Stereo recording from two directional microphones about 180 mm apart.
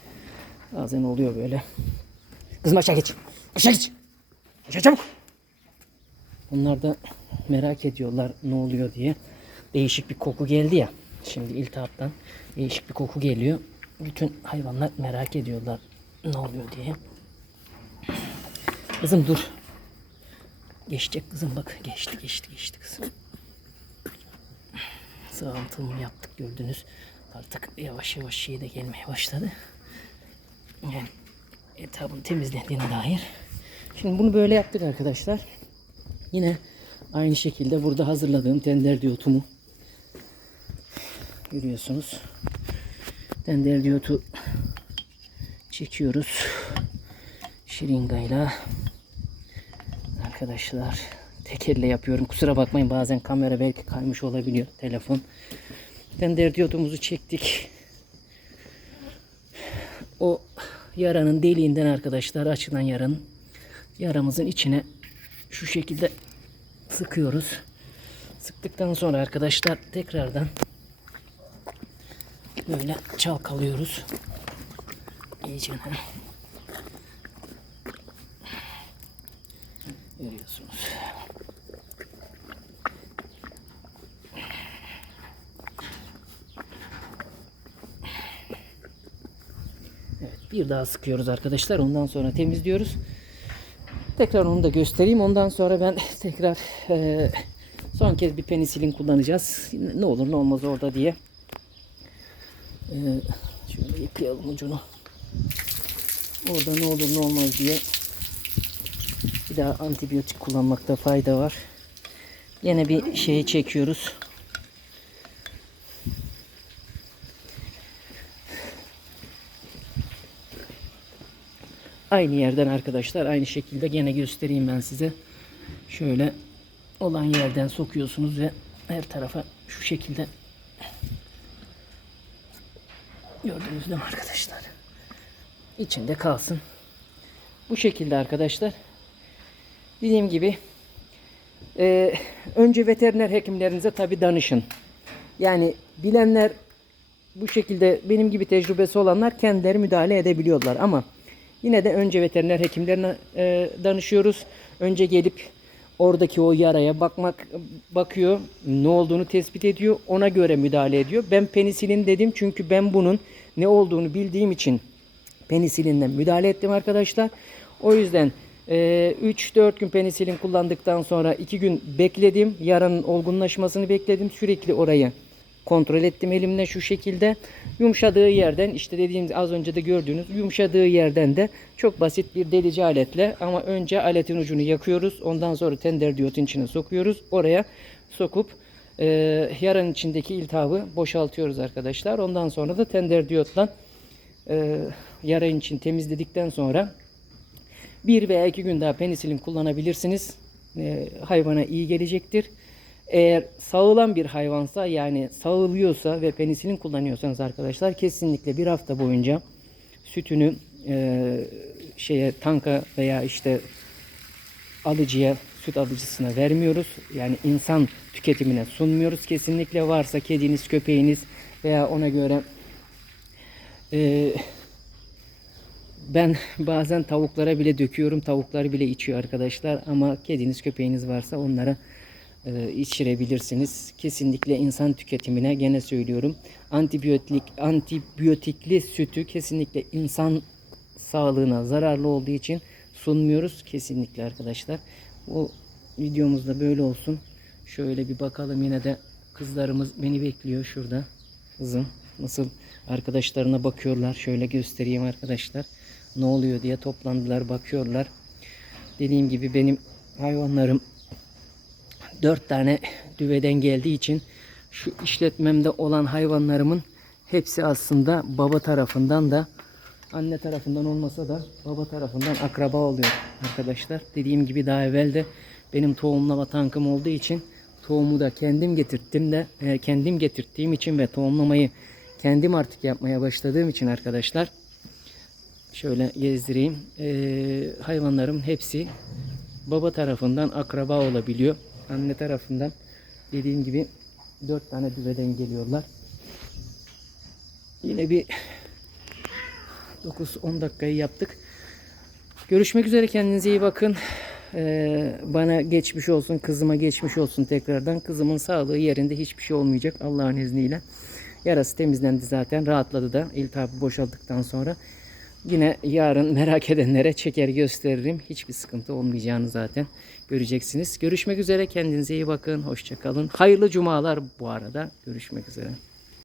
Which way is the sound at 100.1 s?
25° right (ahead or behind).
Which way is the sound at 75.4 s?
Centre (ahead or behind).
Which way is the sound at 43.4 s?
5° left (ahead or behind).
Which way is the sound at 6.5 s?
25° right (ahead or behind).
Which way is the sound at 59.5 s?
5° left (ahead or behind).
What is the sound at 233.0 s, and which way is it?
Speech, centre (ahead or behind).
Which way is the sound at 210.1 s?
5° left (ahead or behind).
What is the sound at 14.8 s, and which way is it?
Speech, centre (ahead or behind).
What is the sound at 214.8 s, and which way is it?
Speech, 5° left (ahead or behind).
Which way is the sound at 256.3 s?
5° left (ahead or behind).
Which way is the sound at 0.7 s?
5° right (ahead or behind).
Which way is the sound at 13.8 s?
20° right (ahead or behind).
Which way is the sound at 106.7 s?
30° left (ahead or behind).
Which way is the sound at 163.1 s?
5° left (ahead or behind).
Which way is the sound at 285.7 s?
Centre (ahead or behind).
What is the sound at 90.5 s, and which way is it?
Speech, 40° right (ahead or behind).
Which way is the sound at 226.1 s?
Centre (ahead or behind).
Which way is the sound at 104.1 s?
35° left (ahead or behind).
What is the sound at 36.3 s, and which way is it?
Speech, 25° right (ahead or behind).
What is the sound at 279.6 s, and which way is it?
Speech, 10° left (ahead or behind).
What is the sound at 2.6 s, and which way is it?
Speech, 20° right (ahead or behind).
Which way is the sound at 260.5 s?
5° left (ahead or behind).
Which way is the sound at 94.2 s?
30° right (ahead or behind).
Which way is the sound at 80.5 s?
5° left (ahead or behind).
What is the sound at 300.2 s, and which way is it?
Speech, centre (ahead or behind).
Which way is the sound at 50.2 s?
5° left (ahead or behind).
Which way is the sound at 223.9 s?
Centre (ahead or behind).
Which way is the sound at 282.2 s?
15° left (ahead or behind).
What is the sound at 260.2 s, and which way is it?
Speech, 15° left (ahead or behind).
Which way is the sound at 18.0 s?
Centre (ahead or behind).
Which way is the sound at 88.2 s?
Centre (ahead or behind).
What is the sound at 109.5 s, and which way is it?
Speech, 15° left (ahead or behind).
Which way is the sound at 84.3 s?
5° left (ahead or behind).